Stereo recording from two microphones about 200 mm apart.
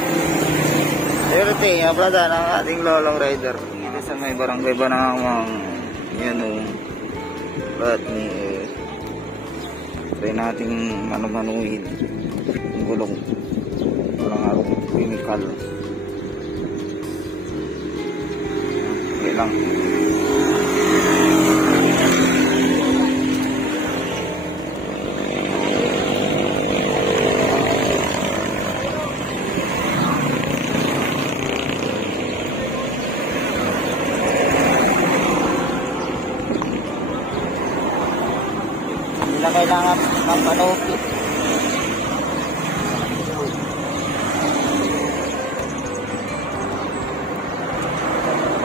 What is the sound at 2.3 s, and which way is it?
Speech, centre (ahead or behind).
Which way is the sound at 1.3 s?
25° left (ahead or behind).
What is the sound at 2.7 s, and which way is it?
A man's voice, 15° left (ahead or behind).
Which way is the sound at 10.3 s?
Centre (ahead or behind).